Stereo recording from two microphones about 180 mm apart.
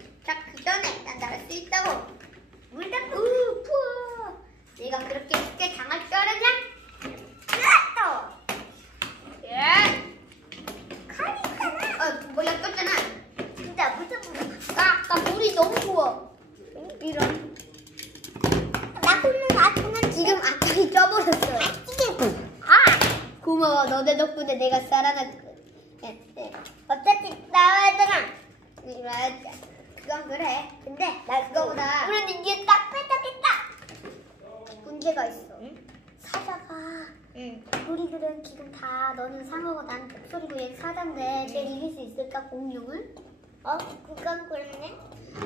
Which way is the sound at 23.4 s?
15° left (ahead or behind).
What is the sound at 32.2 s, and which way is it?
A child's voice, 5° right (ahead or behind).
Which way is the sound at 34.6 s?
15° left (ahead or behind).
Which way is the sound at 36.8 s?
15° left (ahead or behind).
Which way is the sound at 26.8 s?
10° right (ahead or behind).